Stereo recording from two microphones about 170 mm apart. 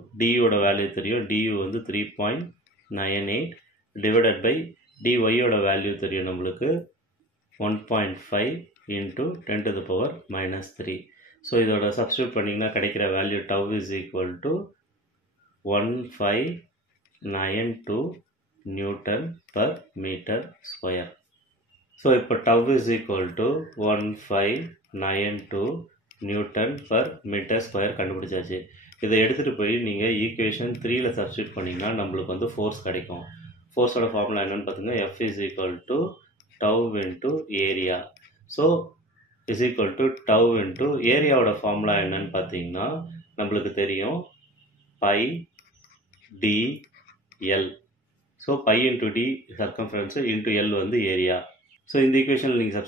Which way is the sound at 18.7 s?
50° left (ahead or behind).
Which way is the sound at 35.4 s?
45° left (ahead or behind).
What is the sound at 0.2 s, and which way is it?
Speech, 50° left (ahead or behind).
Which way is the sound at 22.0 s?
45° left (ahead or behind).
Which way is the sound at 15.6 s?
50° left (ahead or behind).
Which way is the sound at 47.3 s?
50° left (ahead or behind).